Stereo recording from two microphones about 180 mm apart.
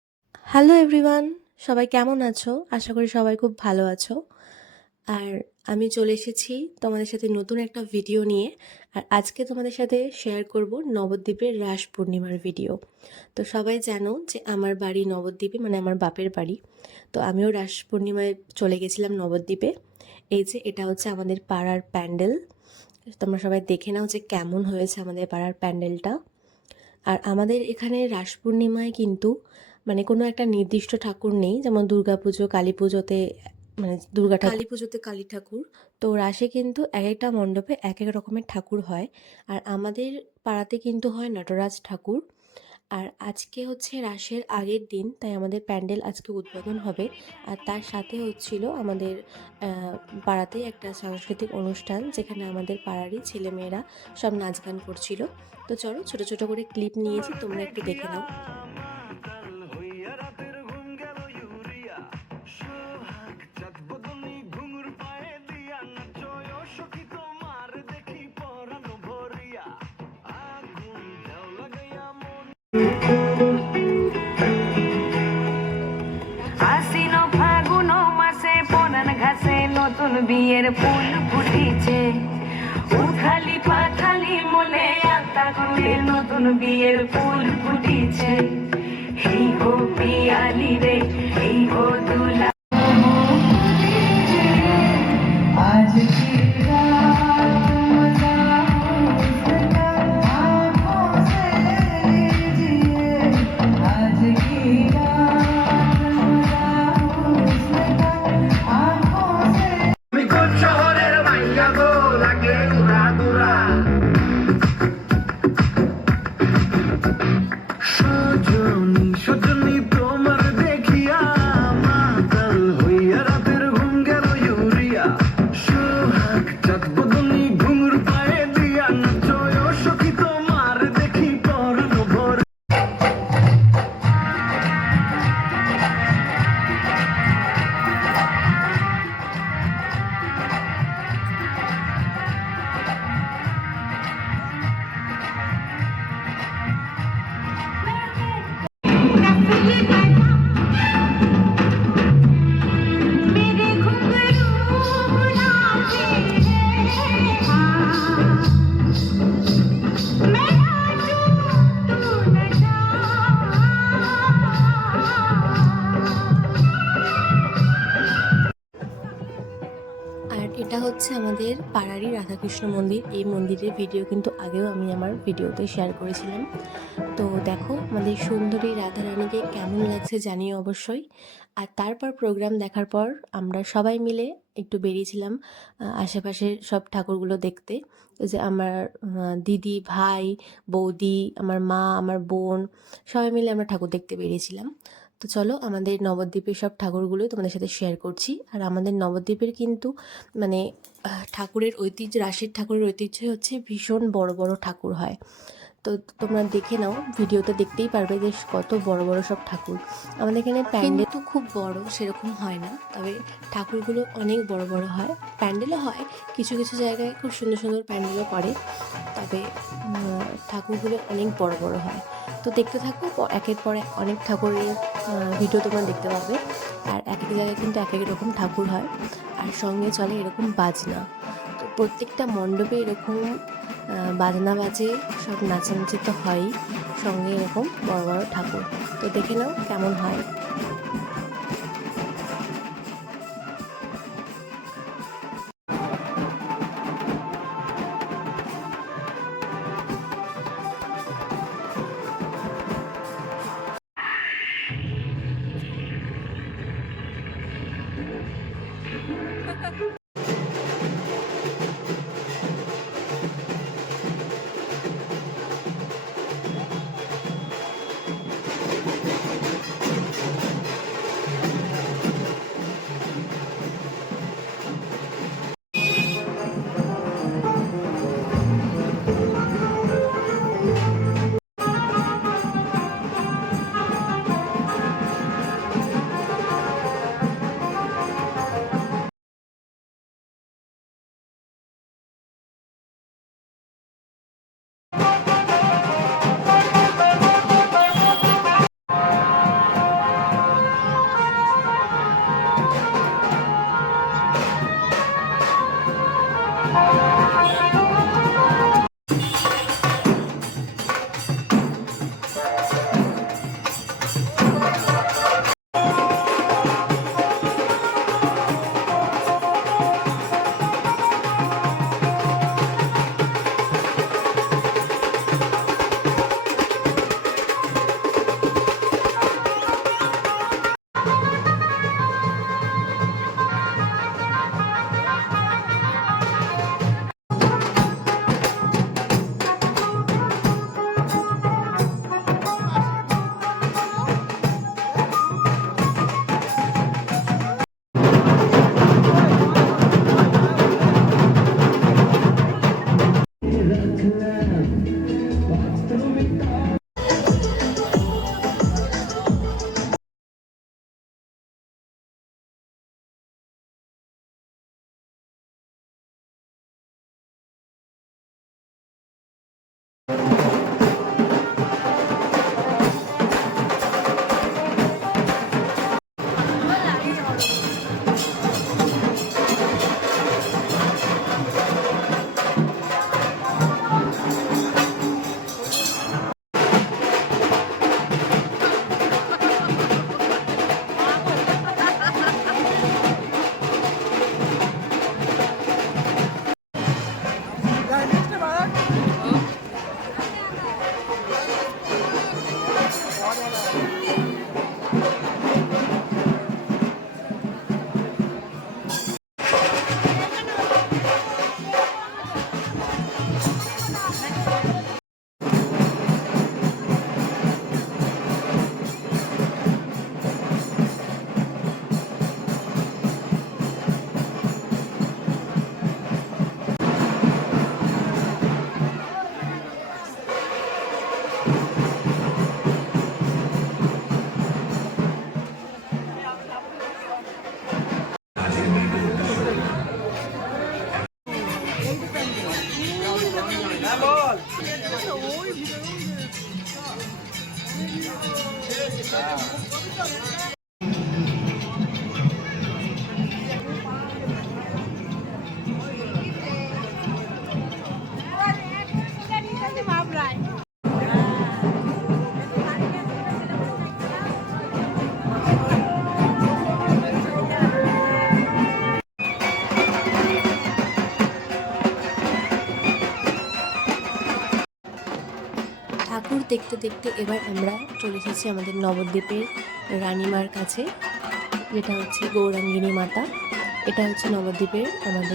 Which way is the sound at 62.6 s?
Centre (ahead or behind).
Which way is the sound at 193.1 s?
35° right (ahead or behind).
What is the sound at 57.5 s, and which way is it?
Speech, 10° right (ahead or behind).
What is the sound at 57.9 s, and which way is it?
Music, 5° right (ahead or behind).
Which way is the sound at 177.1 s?
40° right (ahead or behind).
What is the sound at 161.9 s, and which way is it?
Music, centre (ahead or behind).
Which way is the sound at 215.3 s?
45° right (ahead or behind).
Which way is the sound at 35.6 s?
40° right (ahead or behind).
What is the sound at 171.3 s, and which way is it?
A woman's voice, 45° right (ahead or behind).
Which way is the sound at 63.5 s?
5° right (ahead or behind).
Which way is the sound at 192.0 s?
30° right (ahead or behind).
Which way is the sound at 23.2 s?
35° right (ahead or behind).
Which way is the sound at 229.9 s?
40° right (ahead or behind).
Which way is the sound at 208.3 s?
30° right (ahead or behind).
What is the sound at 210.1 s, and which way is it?
Speech, 35° right (ahead or behind).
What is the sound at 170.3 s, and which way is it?
Music, 45° right (ahead or behind).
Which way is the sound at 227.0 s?
35° right (ahead or behind).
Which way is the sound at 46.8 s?
30° right (ahead or behind).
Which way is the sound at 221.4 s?
35° right (ahead or behind).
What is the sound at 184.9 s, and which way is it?
Speech, 35° right (ahead or behind).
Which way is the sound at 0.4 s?
55° right (ahead or behind).